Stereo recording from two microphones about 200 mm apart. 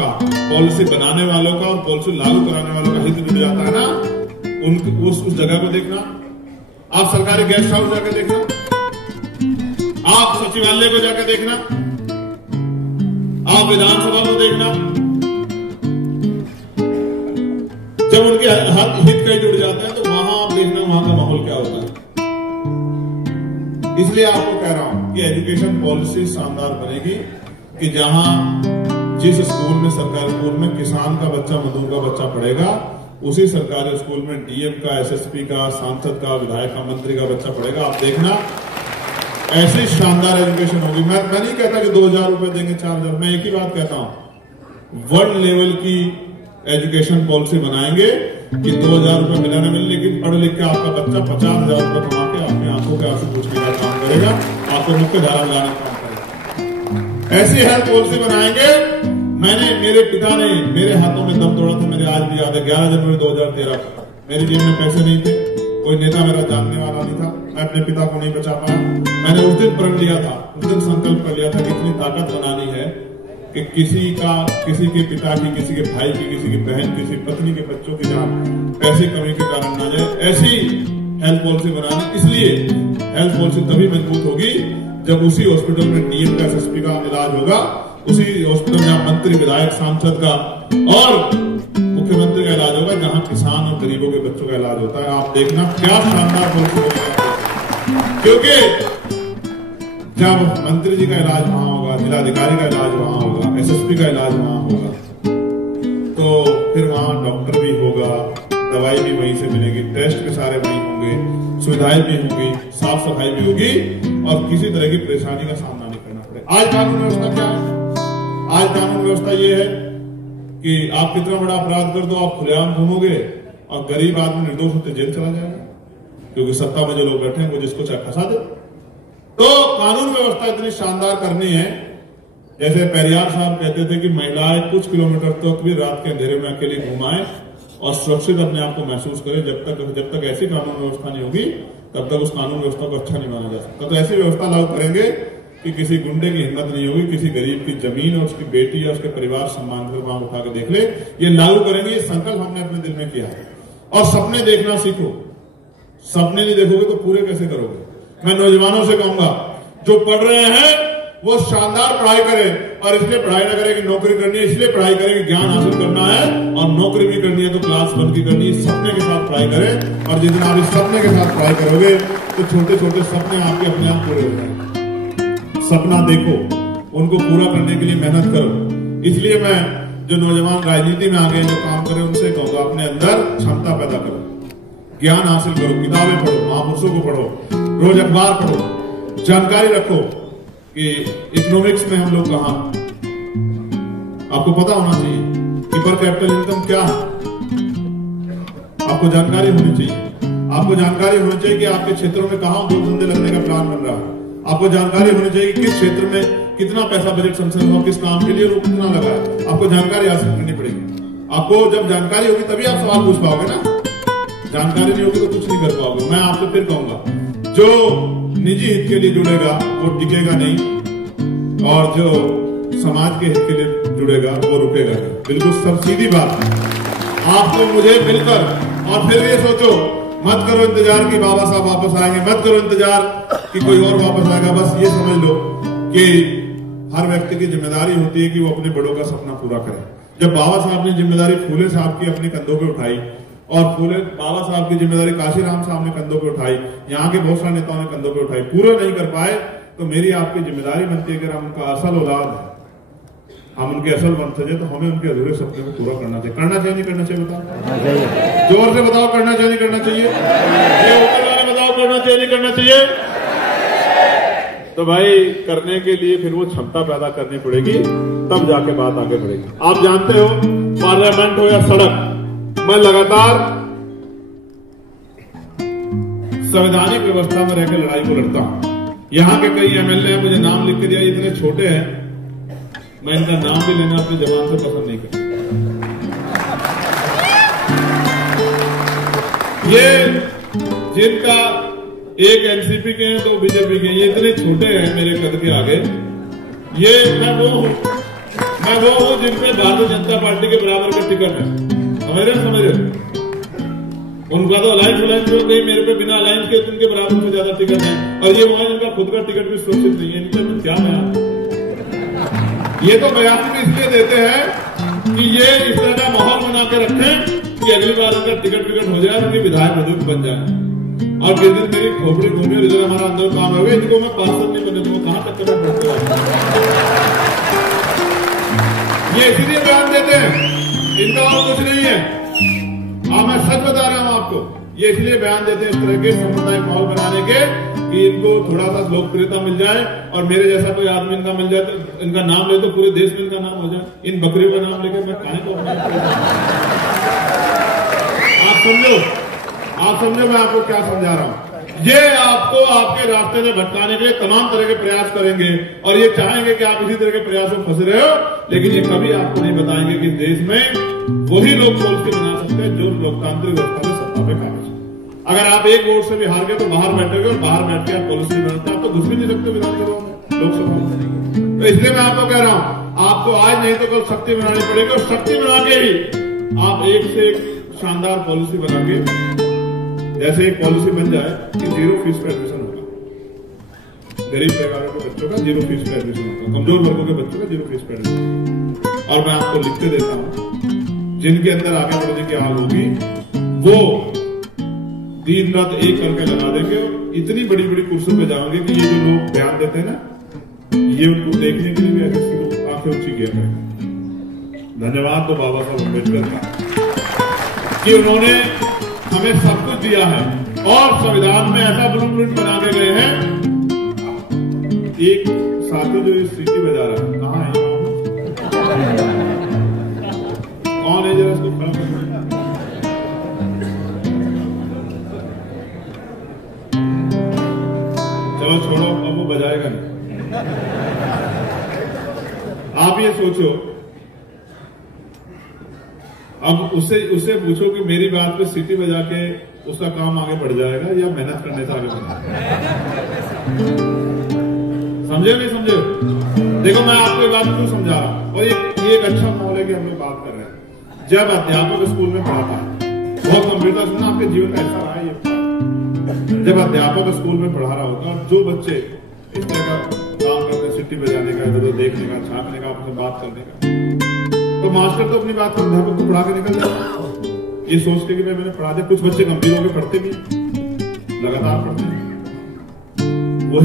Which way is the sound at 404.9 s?
65° right (ahead or behind).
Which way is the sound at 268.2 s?
15° left (ahead or behind).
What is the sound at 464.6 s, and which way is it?
Speech, 60° right (ahead or behind).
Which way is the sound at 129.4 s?
60° right (ahead or behind).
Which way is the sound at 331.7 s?
60° right (ahead or behind).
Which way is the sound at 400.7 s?
Centre (ahead or behind).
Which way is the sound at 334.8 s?
60° right (ahead or behind).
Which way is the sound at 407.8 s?
60° right (ahead or behind).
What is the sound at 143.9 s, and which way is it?
A man's voice, 60° right (ahead or behind).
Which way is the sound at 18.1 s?
55° right (ahead or behind).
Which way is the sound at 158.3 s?
60° right (ahead or behind).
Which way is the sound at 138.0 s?
60° right (ahead or behind).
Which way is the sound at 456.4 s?
60° right (ahead or behind).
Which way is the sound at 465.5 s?
Centre (ahead or behind).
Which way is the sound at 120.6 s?
60° right (ahead or behind).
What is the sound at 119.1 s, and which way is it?
A man's voice, 60° right (ahead or behind).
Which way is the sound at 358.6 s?
Centre (ahead or behind).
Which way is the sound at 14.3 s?
55° right (ahead or behind).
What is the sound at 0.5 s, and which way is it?
Speech, 65° right (ahead or behind).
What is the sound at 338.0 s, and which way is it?
Speech, 60° right (ahead or behind).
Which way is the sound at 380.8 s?
60° right (ahead or behind).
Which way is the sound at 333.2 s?
60° right (ahead or behind).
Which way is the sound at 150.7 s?
60° right (ahead or behind).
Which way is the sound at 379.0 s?
Centre (ahead or behind).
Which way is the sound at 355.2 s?
65° right (ahead or behind).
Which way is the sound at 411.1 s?
65° right (ahead or behind).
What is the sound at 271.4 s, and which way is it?
A man's voice, 30° left (ahead or behind).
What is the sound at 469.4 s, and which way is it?
Music, centre (ahead or behind).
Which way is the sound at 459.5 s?
Centre (ahead or behind).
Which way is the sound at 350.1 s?
65° right (ahead or behind).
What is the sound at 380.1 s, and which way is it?
Music, 65° right (ahead or behind).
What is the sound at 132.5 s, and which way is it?
A man's voice, 60° right (ahead or behind).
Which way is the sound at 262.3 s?
5° left (ahead or behind).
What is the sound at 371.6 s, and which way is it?
A man's voice, 60° right (ahead or behind).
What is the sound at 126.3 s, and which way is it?
A man's voice, 60° right (ahead or behind).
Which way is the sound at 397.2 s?
60° right (ahead or behind).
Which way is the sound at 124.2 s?
60° right (ahead or behind).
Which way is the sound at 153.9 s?
60° right (ahead or behind).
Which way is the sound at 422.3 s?
Centre (ahead or behind).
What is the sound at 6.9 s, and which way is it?
Speech, 60° right (ahead or behind).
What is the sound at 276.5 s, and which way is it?
A man's voice, 60° right (ahead or behind).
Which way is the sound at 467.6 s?
60° right (ahead or behind).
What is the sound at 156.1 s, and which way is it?
A man's voice, 60° right (ahead or behind).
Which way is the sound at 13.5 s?
60° right (ahead or behind).